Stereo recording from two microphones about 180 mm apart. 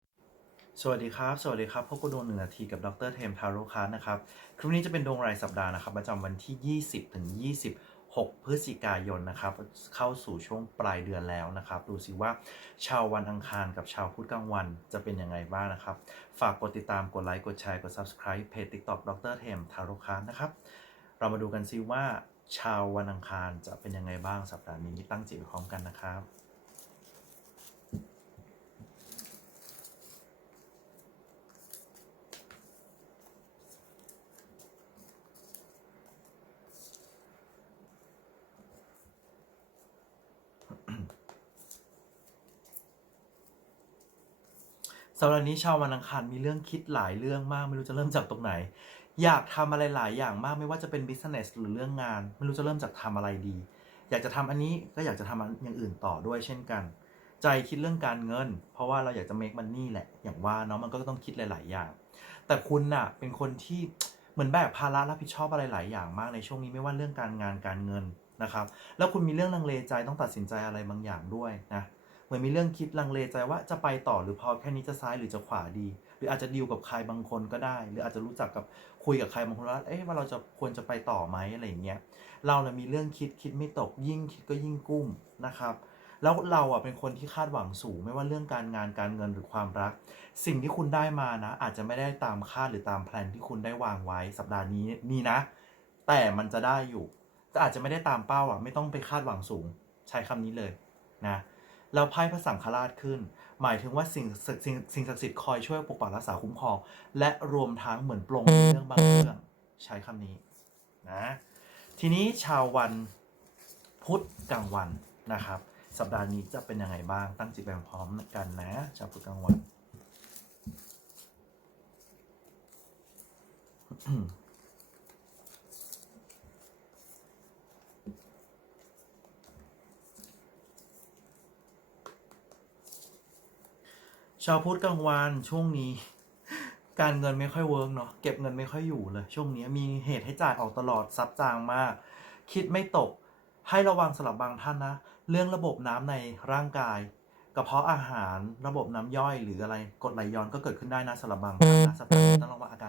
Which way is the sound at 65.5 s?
5° left (ahead or behind).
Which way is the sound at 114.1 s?
10° left (ahead or behind).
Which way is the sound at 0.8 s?
5° left (ahead or behind).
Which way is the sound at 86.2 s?
5° left (ahead or behind).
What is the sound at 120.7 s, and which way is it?
Dog, 60° left (ahead or behind).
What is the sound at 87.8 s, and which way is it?
Speech, 5° left (ahead or behind).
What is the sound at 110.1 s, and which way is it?
Speech, 5° left (ahead or behind).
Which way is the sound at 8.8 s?
5° left (ahead or behind).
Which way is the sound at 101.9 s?
5° left (ahead or behind).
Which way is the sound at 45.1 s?
5° left (ahead or behind).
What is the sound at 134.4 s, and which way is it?
Speech, 10° left (ahead or behind).